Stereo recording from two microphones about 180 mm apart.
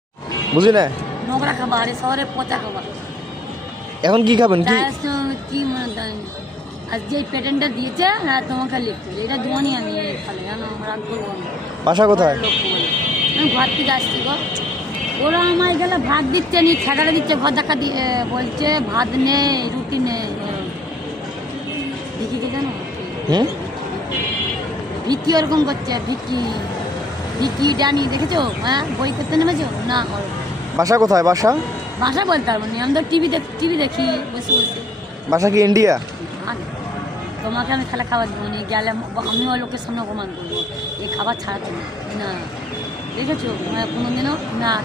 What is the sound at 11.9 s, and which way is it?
A woman's voice, 25° right (ahead or behind).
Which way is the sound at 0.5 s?
25° right (ahead or behind).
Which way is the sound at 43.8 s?
20° right (ahead or behind).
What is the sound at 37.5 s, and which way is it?
Speech, 20° right (ahead or behind).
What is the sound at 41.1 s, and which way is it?
Speech, 20° right (ahead or behind).